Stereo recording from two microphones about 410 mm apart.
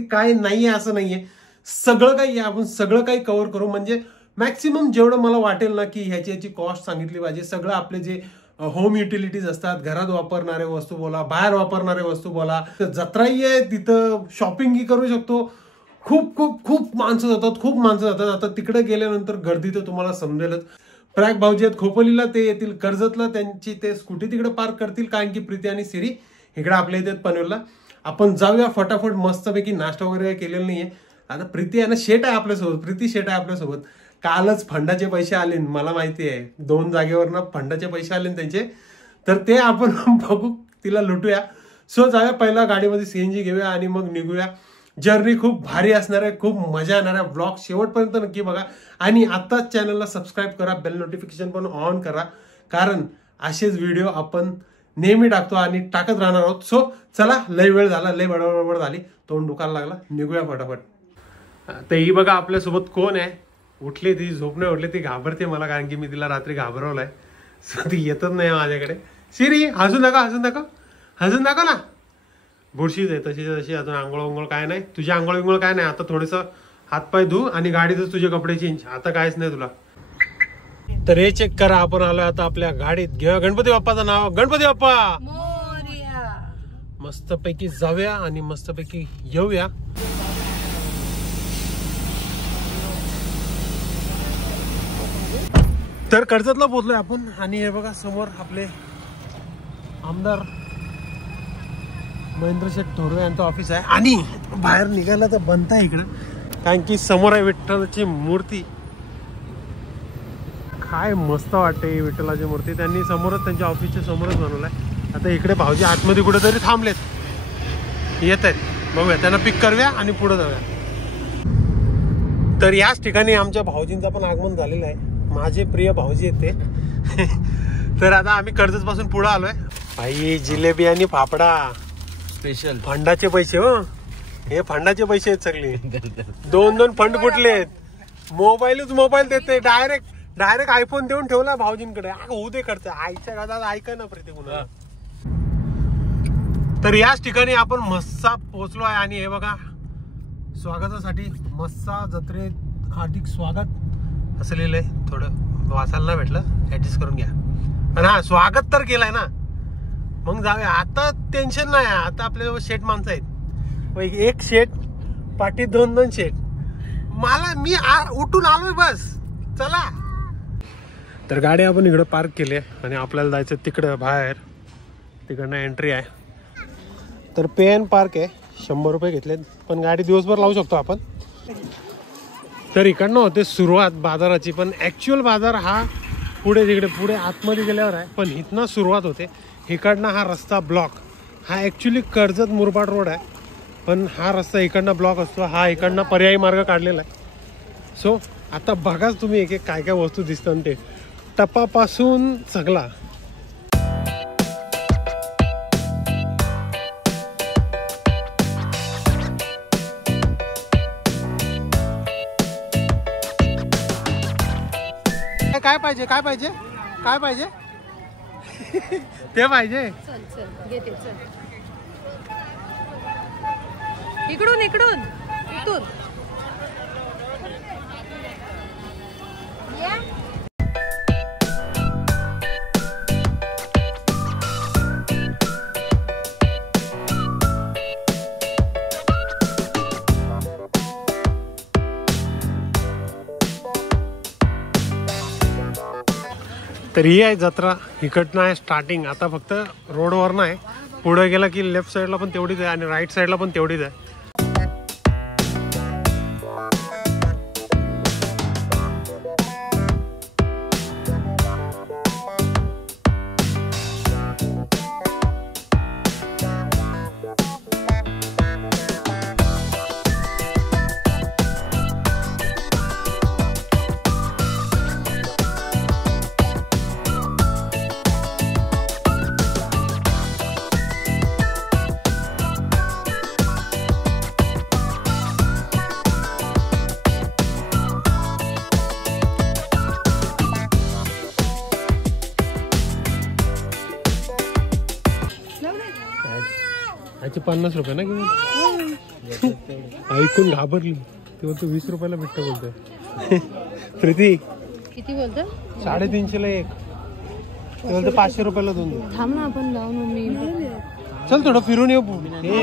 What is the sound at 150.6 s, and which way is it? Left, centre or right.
Speech, centre.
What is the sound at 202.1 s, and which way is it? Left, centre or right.
Speech, left.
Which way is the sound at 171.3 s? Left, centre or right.
Centre.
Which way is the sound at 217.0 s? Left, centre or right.
Centre.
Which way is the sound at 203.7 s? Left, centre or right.
Centre.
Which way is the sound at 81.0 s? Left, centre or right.
Centre.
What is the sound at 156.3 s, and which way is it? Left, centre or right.
A man's voice, centre.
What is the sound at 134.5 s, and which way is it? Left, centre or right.
Speech, centre.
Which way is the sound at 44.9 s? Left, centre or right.
Centre.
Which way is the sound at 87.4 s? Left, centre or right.
Centre.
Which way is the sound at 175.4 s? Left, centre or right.
Centre.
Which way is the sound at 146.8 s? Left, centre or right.
Centre.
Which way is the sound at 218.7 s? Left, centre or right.
Centre.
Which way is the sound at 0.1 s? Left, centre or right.
Centre.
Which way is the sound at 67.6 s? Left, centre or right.
Centre.